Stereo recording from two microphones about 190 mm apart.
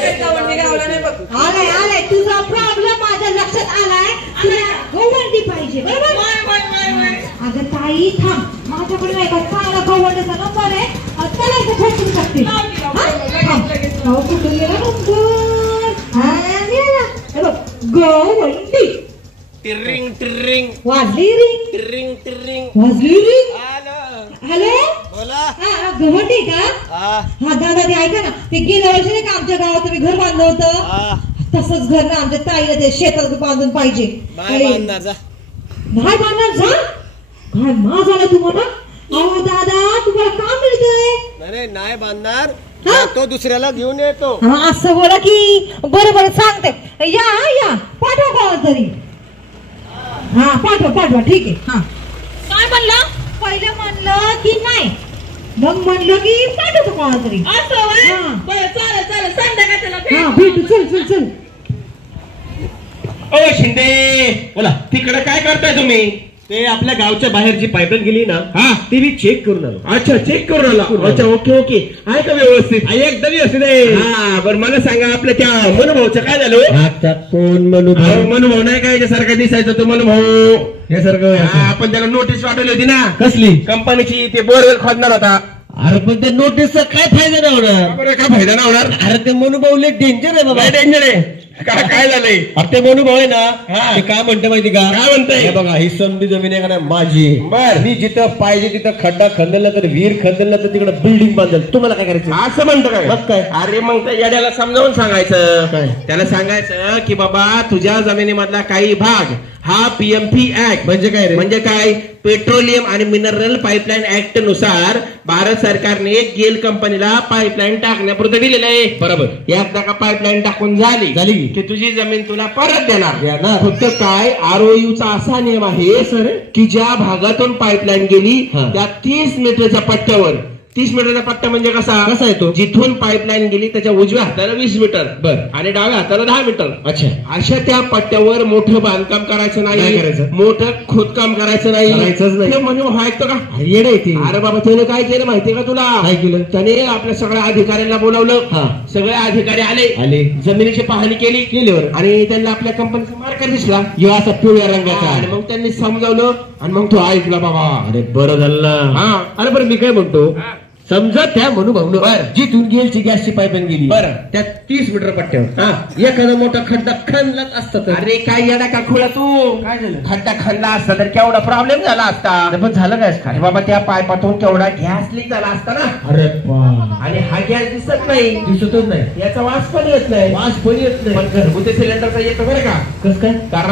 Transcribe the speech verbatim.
आलाय आलाय तुझा प्रॉब्लेम माझ्या लक्षात आलाय. गवंडी पाहिजे बरोबर. अगं ताई थांब, माझ्याकडे नाही का चांगला गवंडीचा नंबर आहे, त्याला भेटून टाकते. कुठून गेला नंबर? गवंडी टिरिंग टिरिंग वाजली रिंग टिरिंग टिरिंग वाजली रिंग. हॅलो बोला. हा गवंडी का? हा दादा ते ऐका ना, ते गेल्या वर्षी नाही का आमच्या गावात तुम्ही घर बांधलं होतं, तसंच घर ना आमच्या ताईला ते शेतात बांधून पाहिजे. नाही बांधणार जा. नाही बांधणार जा. काय मा झालं तुम्हाला? अहो दादा तुम्हाला काम मिळतंय. अरे नाही बांधणार, तो दुसऱ्याला घेऊन येतो. असं बोला की. बरोबर सांगते. या या पाठवा गावात तरी. हा पाठवा पाठवा ठीक आहे. हा काय म्हणलं? पहिलं म्हणलं की नाही, मग म्हणलं की पाठवतो कोणा तरी. चालेल चालेल संध्याकाळला भेटू. चल चल चल. ओ शिंदे बोला. तिकडे काय करताय तुम्ही? ते आपल्या गावच्या बाहेर जी पाईपलाईन गेली ना, हा ती मी चेक करून आलो. अच्छा चेक करून आलो. अच्छा ओके ओके. आहे का व्यवस्थित? एकदम व्यवस्थित आहे. हा बरं मला सांगा, आपल्या त्या मनुभाऊचं काय झालं? आता कोण मनुभाऊ? मनुभाऊ नाही काय याच्यासारखा दिसायचं तो मनुभाऊ यासारखं. आपण त्याला नोटीस पाठवली होती ना. कसली? कंपनीची. ते बोरवेल खोदणार होता. अरे पण त्या नोटीसचा काय फायदा नाही होणार? बरं काय फायदा नाही होणार? अरे ते मनुभाऊ लय डेंजर आहे बाबा. डेंजर आहे. काय झालंय? ते मनुभाऊ आहे ना, ते काय म्हणते माहिती का? काय म्हणताय? बघा ही समधी जमीन आहे का नाही माझी. बर मी जिथं पाहिजे तिथं खड्डा खंदल तर विहीर खंदल तर तिकडे बिल्डिंग बांधल. तुम्हाला काय करायचं? असं म्हणतो काय? मग काय? अरे मग त्या याड्याला समजावून सांगायचं. काय त्याला सांगायचं की बाबा तुझ्या जमिनीमधला काही भाग हा पीएमपी ऍक्ट म्हणजे काय? म्हणजे काय? पेट्रोलियम आणि मिनरल पाईपलाईन ऍक्ट नुसार भारत सरकारने गेल कंपनीला पाईपलाईन टाकण्यापुरतं दिलेलं आहे. बरोबर. एकदा का पाईपलाईन टाकून झाली झाली की तुझी जमीन तुला परत देणार. फक्त काय आरओयूचा असा नियम आहे सर की ज्या भागातून पाईपलाईन गेली त्या तीस मीटरच्या पट्ट्यावर, तीस मीटरचा पट्टा म्हणजे कसा कसा येतो? जिथून पाईपलाईन गेली त्याच्या उजव्या हाताला वीस मीटर बर आणि डाव्या हाताला दहा मीटर. अच्छा. अशा त्या पट्ट्यावर मोठं बांधकाम करायचं नाही, करायचं मोठं खोदकाम करायचं नाही. म्हणजे ऐकतो का? येडे येते. अरे बाबा त्याने काय केलं माहितीये का तुला? काय केलं त्याने? आपल्या सगळ्या अधिकाऱ्यांना बोलावलं. सगळे अधिकारी आले आले जमिनीची पाहणी केली केल्यावर आणि त्यांना आपल्या कंपनीचा मार्कर दिसला या असा पिवळ्या रंगाचा. आणि मग त्यांनी समजावलं आणि मग तो ऐकला बाबा. अरे बरं झालं. हा अरे बरं मी काय म्हणतो, समजा त्या मनुभाऊन जिथून गेलची गॅसची पाईपलाईन गेली बरं त्या तीस मीटर पट्ट्यावर एखादा मोठा खड्डा खणलाच असता तर? अरे काय येडा का खुळा तू? काय झालं? खड्डा खणला असता तर केवढा प्रॉब्लेम झाला असता. पण झालं काय? अरे बाबा त्या पाईपातून केवढा गॅस लीक झाला असता ना. अरे आणि हा गॅस दिसत नाही. दिसतच नाही. याचा वास पण येत नाही. वास पण येत नाही. पण घरगुती सिलेंडरचा येतो बरं का? कसं काय? कारण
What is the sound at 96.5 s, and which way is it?
A man's voice, 35° right (ahead or behind).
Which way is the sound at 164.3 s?
70° right (ahead or behind).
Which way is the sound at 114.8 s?
40° right (ahead or behind).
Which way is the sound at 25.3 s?
60° left (ahead or behind).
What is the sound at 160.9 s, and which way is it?
A man's voice, 5° right (ahead or behind).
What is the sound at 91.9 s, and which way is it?
A man's voice, 40° right (ahead or behind).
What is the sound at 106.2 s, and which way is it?
A man's voice, 40° right (ahead or behind).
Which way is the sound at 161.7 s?
20° right (ahead or behind).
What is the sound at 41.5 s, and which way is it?
A woman's voice, 60° left (ahead or behind).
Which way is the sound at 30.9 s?
40° left (ahead or behind).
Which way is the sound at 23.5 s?
45° left (ahead or behind).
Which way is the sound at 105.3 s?
25° right (ahead or behind).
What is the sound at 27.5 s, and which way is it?
A woman's voice, 65° left (ahead or behind).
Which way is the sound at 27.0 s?
45° left (ahead or behind).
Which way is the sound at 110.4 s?
40° right (ahead or behind).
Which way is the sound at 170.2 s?
15° right (ahead or behind).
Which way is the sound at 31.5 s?
65° left (ahead or behind).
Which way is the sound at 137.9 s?
25° right (ahead or behind).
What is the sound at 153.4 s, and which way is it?
A man's voice, 20° right (ahead or behind).